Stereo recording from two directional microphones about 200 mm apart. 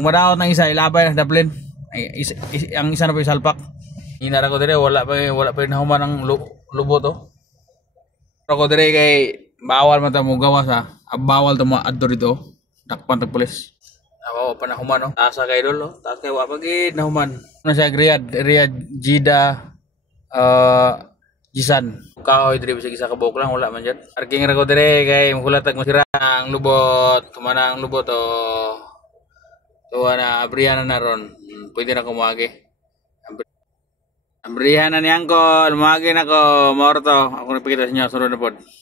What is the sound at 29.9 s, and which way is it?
Speech, 20° left (ahead or behind).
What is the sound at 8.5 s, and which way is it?
A man's voice, 5° left (ahead or behind).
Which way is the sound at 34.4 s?
10° left (ahead or behind).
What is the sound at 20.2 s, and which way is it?
Speech, 15° left (ahead or behind).